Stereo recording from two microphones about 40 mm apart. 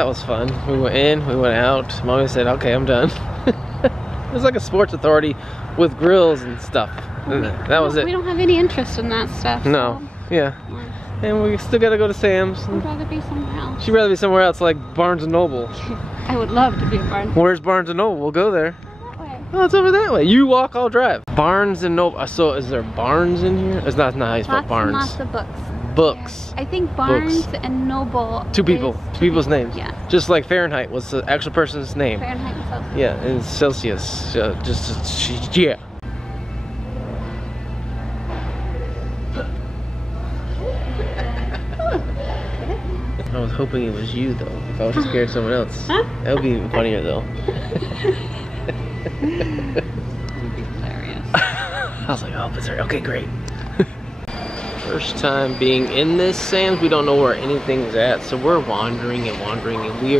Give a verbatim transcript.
That was fun. We went in, we went out. Mommy said, okay, I'm done. It was like a Sports Authority with grills and stuff. We, that was it. We don't have any interest in that stuff. No. So. Yeah. yeah. And we still gotta go to Sam's. I'd rather be somewhere else. She'd rather be somewhere else like Barnes and Noble. I would love to be at Barnes. Where's Barnes and Noble? We'll go there. That way. Oh, it's over that way. You walk, I'll drive. Barnes and Noble. So is there Barnes in here? It's not, not how you spell Barnes. Lots and lots of books. Books. I think Barnes books. and Noble. Two people. Two people's names. Yeah. Just like Fahrenheit was the actual person's name. Fahrenheit and Celsius. Yeah, and Celsius. Uh, just, just yeah. I was hoping it was you though. If I was scared of someone else, huh? That would be even funnier though. That would be hilarious. I was like, oh, it's her. Okay, great. First time being in this Sam's, we don't know where anything's at, so we're wandering and wandering, and we are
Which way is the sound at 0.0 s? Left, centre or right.
Centre.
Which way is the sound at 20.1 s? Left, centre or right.
Centre.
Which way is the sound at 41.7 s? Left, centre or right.
Left.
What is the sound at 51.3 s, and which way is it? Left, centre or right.
Music, left.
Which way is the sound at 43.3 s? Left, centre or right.
Centre.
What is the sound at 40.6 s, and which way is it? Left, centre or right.
Vehicle, left.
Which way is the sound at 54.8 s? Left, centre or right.
Centre.